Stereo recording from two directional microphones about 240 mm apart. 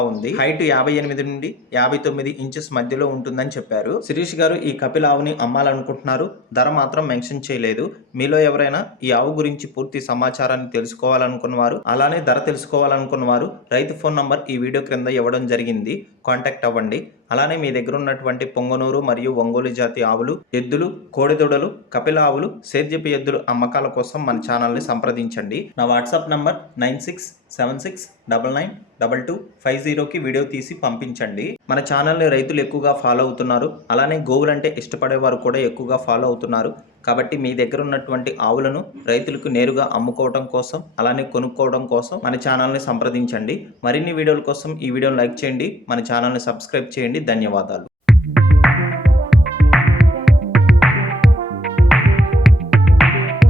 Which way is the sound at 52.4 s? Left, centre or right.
Centre.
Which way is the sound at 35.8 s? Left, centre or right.
Left.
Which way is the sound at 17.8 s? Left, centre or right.
Left.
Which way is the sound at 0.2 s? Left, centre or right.
Left.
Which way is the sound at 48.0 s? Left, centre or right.
Centre.